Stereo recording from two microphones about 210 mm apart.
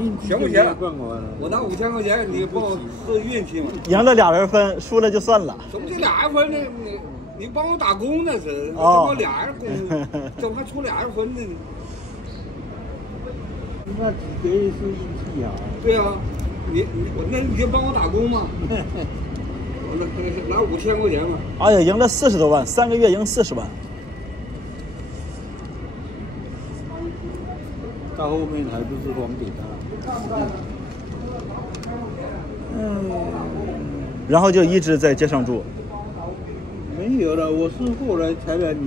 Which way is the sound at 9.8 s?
15° right (ahead or behind).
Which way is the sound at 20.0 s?
40° right (ahead or behind).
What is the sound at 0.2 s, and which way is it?
A woman's voice, 40° right (ahead or behind).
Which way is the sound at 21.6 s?
15° right (ahead or behind).